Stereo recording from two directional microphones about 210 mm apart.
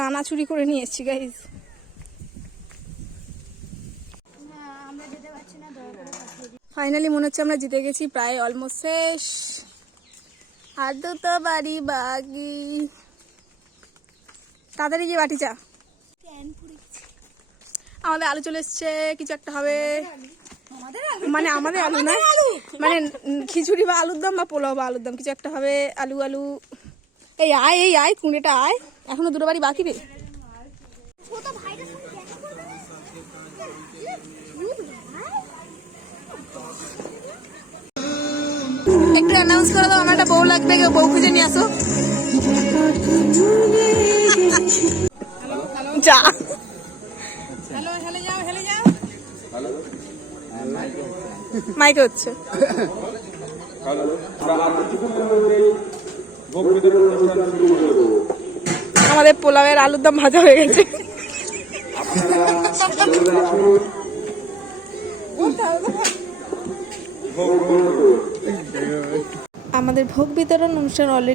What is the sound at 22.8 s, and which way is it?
Speech, centre (ahead or behind).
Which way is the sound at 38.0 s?
45° left (ahead or behind).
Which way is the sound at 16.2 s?
35° right (ahead or behind).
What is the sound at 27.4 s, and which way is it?
Speech, 30° right (ahead or behind).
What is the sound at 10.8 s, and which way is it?
Speech, 15° right (ahead or behind).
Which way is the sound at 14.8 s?
15° right (ahead or behind).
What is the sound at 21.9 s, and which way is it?
Speech, 35° right (ahead or behind).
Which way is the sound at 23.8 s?
10° left (ahead or behind).